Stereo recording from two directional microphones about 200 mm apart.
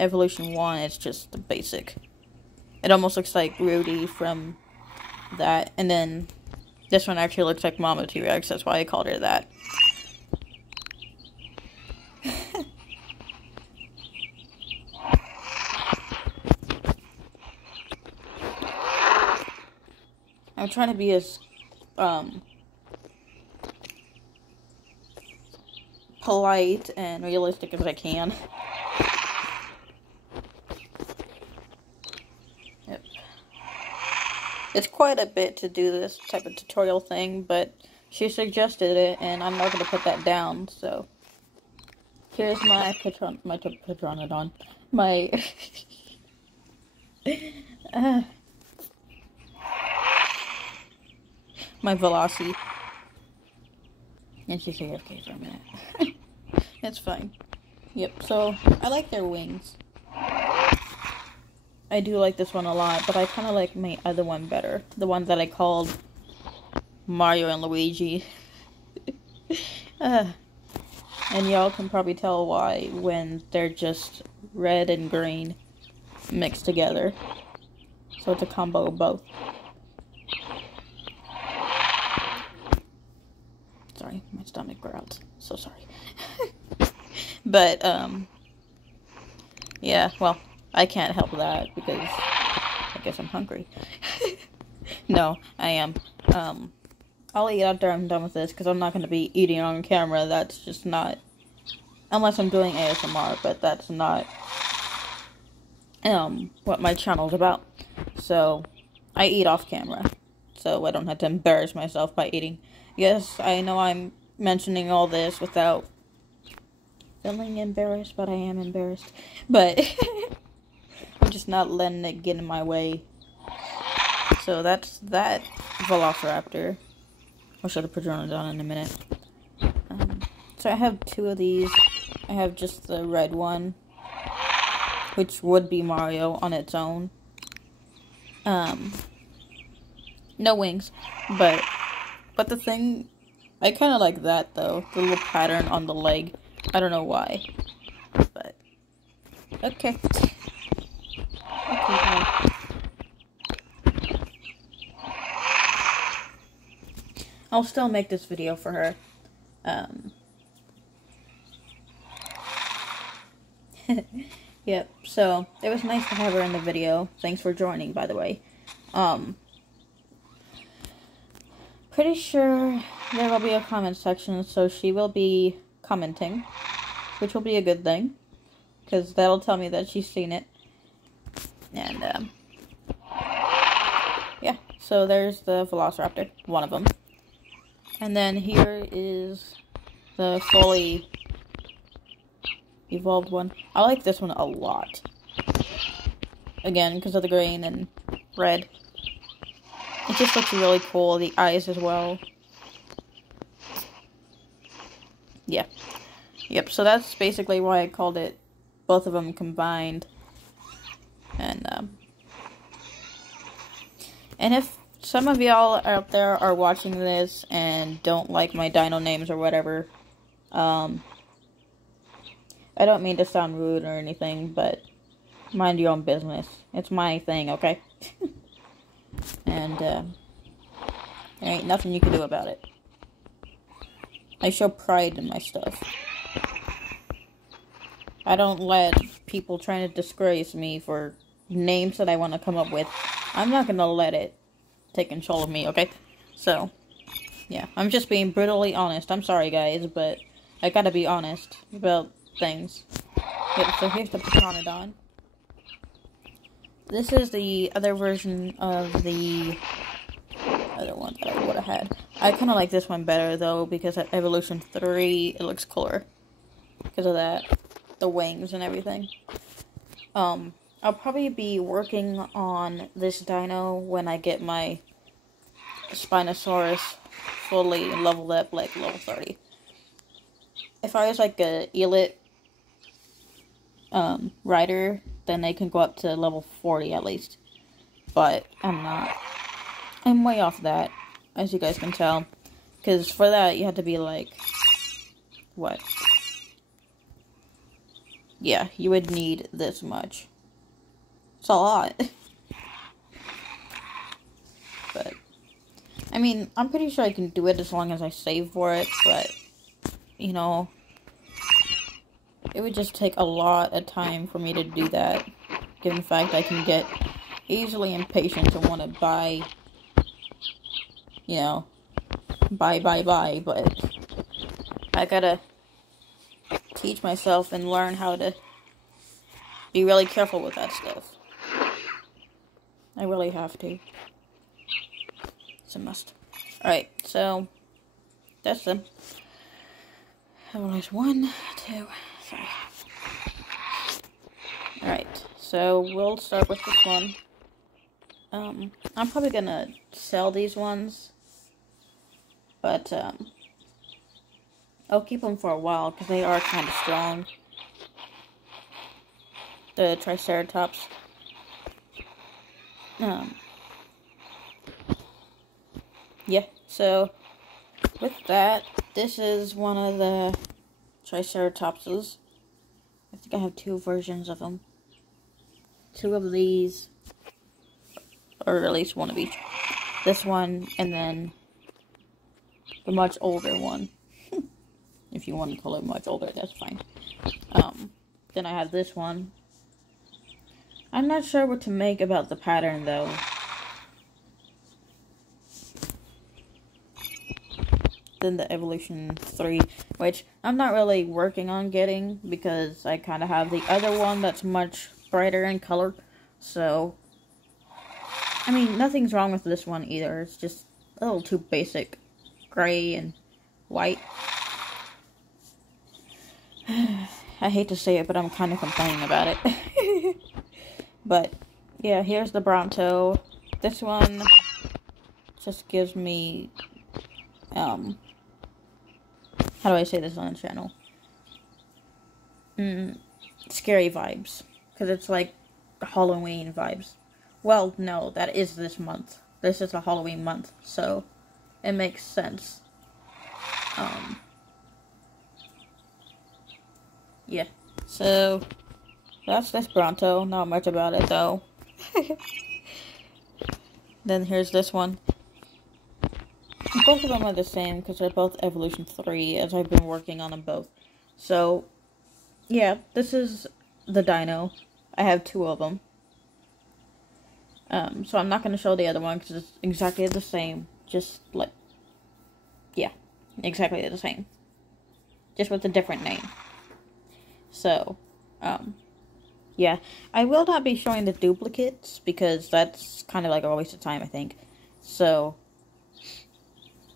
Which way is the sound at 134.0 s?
5° right (ahead or behind).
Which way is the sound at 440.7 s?
5° left (ahead or behind).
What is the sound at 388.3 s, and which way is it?
Speech, 5° right (ahead or behind).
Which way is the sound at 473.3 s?
5° left (ahead or behind).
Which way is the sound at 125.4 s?
Centre (ahead or behind).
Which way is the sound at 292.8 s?
10° right (ahead or behind).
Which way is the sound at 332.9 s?
20° right (ahead or behind).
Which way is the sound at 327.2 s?
Centre (ahead or behind).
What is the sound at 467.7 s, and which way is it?
A woman's voice, 5° right (ahead or behind).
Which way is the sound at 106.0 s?
10° right (ahead or behind).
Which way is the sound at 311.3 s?
Centre (ahead or behind).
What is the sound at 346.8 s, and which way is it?
Speech, 10° right (ahead or behind).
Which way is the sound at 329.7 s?
Centre (ahead or behind).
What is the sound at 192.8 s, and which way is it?
Speech, 20° right (ahead or behind).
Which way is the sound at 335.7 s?
15° right (ahead or behind).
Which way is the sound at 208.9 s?
5° right (ahead or behind).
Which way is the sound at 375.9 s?
5° left (ahead or behind).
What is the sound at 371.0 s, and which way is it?
Speech, 5° left (ahead or behind).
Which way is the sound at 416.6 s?
Centre (ahead or behind).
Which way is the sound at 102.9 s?
15° left (ahead or behind).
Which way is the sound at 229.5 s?
15° right (ahead or behind).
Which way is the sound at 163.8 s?
Centre (ahead or behind).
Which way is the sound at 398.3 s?
10° right (ahead or behind).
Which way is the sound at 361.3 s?
60° right (ahead or behind).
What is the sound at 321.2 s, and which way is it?
Speech, 20° right (ahead or behind).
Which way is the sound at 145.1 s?
Centre (ahead or behind).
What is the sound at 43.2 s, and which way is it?
Speech, 25° right (ahead or behind).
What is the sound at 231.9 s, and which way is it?
Speech, 10° right (ahead or behind).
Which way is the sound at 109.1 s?
10° right (ahead or behind).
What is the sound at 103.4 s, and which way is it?
Speech, 10° right (ahead or behind).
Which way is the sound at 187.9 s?
Centre (ahead or behind).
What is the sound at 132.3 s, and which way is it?
Speech, 20° right (ahead or behind).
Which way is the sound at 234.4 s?
20° right (ahead or behind).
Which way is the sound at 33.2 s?
Centre (ahead or behind).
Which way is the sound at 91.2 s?
15° right (ahead or behind).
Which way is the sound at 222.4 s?
15° right (ahead or behind).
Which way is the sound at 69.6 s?
Centre (ahead or behind).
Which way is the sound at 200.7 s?
5° right (ahead or behind).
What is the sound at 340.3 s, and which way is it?
Whispering, centre (ahead or behind).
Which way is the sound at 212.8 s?
25° right (ahead or behind).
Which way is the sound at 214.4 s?
Centre (ahead or behind).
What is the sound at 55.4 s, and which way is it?
Wild animals, 10° right (ahead or behind).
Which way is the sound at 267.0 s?
10° right (ahead or behind).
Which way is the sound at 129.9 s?
15° right (ahead or behind).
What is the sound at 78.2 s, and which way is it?
Speech, 10° right (ahead or behind).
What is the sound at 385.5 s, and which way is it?
Speech, 20° right (ahead or behind).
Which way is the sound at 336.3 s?
Centre (ahead or behind).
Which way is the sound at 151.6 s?
5° right (ahead or behind).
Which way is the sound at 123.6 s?
Centre (ahead or behind).